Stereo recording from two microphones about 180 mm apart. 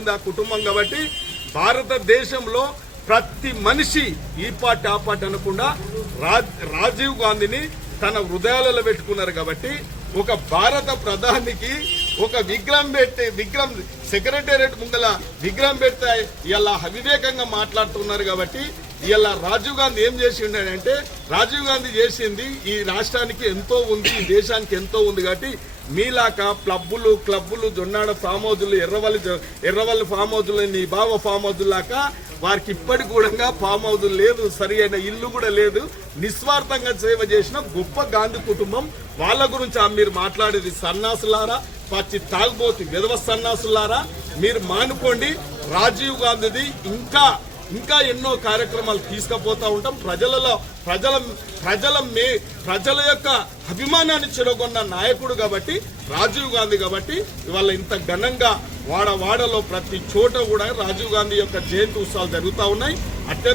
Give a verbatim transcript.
కుటుంబం కాబట్టి భారతదేశంలో ప్రతి మనిషి ఈ పార్టీ ఆ పార్టీ అనకుండా రాజీవ్ గాంధీని తన హృదయాలలో పెట్టుకున్నారు కాబట్టి ఒక భారత ప్రధానికి ఒక విగ్రహం పెట్టి విగ్రహం సెక్రటేరియట్ ముంగల విగ్రహం పెడితే ఇలా అవివేకంగా మాట్లాడుతున్నారు కాబట్టి ఇలా రాజీవ్ గాంధీ ఏం చేసి ఉన్నాడంటే రాజీవ్ గాంధీ చేసింది ఈ రాష్ట్రానికి ఎంతో ఉంది, ఈ దేశానికి ఎంతో ఉంది కాబట్టి మీలాక క్లబ్బులు క్లబ్బులు జొన్నాడ ఫామ్ హౌజులు ఎర్రవల్లి ఎర్రవల్లి ఫామ్ హౌజులు నీ బావ ఫామ్ హౌజులాక వారికి ఇప్పటికి కూడా ఫామ్ హౌజ్ లేదు, సరి అయిన ఇల్లు కూడా లేదు. నిస్వార్థంగా సేవ చేసిన గొప్ప గాంధీ కుటుంబం వాళ్ళ గురించి మీరు మాట్లాడేది సన్నాసులారా, పచ్చి తాగుబోతు విధవ సన్నాసులారా మీరు మానుకోండి. రాజీవ్ గాంధీది ఇంకా ఇంకా ఎన్నో కార్యక్రమాలు తీసుకుపోతూ ఉంటాం. ప్రజలలో ప్రజల ప్రజల మే ప్రజల యొక్క అభిమానాన్ని చెరగొన్న నాయకుడు కాబట్టి రాజీవ్ గాంధీ కాబట్టి ఇవాళ ఇంత ఘనంగా వాడ వాడలో ప్రతి చోట కూడా రాజీవ్ గాంధీ యొక్క జయంతి ఉత్సవాలు జరుగుతూ ఉన్నాయి. అత్యంత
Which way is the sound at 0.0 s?
Centre (ahead or behind).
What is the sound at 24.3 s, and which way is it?
A man's voice, centre (ahead or behind).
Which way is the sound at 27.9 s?
Centre (ahead or behind).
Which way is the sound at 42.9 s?
Centre (ahead or behind).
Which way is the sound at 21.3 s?
Centre (ahead or behind).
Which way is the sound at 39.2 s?
5° left (ahead or behind).